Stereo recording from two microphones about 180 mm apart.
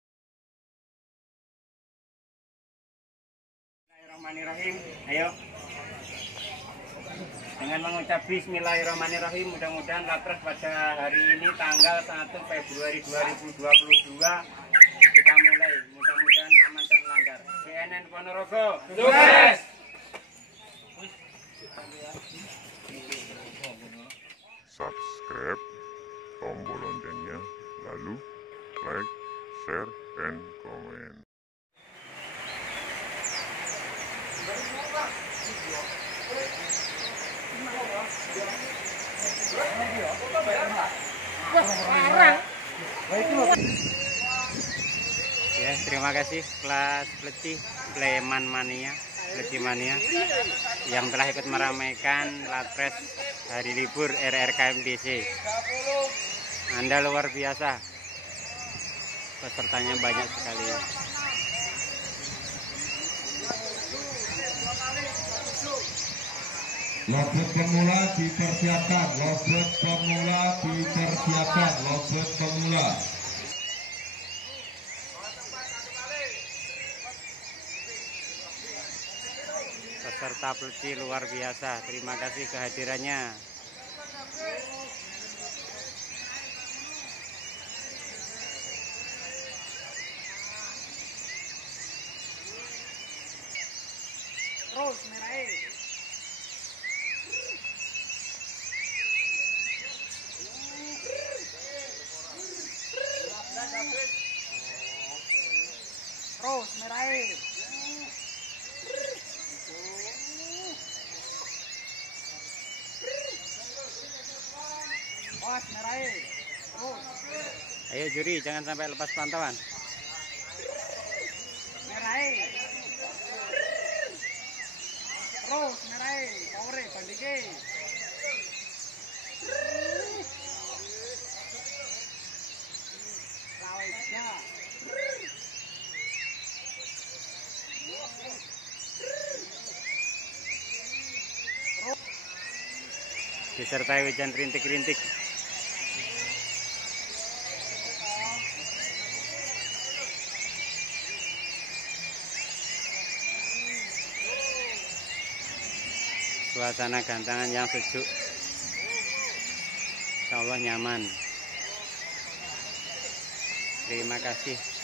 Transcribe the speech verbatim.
Bismillahirrahmanirrahim. Ayo. Dengan mengucap Bismillahirrahmanirrahim, mudah-mudahan Lapres pada hari ini tanggal satu Februari dua ribu dua puluh dua kita mulai. Mudah-mudahan aman dan lancar. C N N Ponorogo. Sukses. Subscribe, tombol loncengnya, lalu like, share, and comment. Ya, terima kasih kelas Pleci Pleman Mania, Pleci Mania yang telah ikut meramaikan Lapres hari libur R R K M D C. Anda luar biasa, pesertanya banyak sekali. Lobet pemula dipersiapkan, lobet pemula dipersiapkan, lobet pemula. Peserta Pleci luar biasa, terima kasih kehadirannya. Terus meraih. Terus meraih. Terus meraih. Terus. Ayo juri, jangan sampai lepas pantauan. Meraih. Terus meraih. Ore bandike. Laweja. Disertai hujan rintik-rintik. Suasana gantangan yang sejuk, insya Allah nyaman. Terima kasih.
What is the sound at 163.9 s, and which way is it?
Speech, 10° right (ahead or behind).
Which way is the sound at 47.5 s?
Centre (ahead or behind).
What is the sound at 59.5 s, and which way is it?
Speech, 10° right (ahead or behind).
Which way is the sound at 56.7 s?
5° right (ahead or behind).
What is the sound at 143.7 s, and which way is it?
Speech, 5° right (ahead or behind).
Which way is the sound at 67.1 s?
50° right (ahead or behind).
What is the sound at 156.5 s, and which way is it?
Speech, 10° right (ahead or behind).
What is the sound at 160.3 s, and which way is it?
Speech, 10° right (ahead or behind).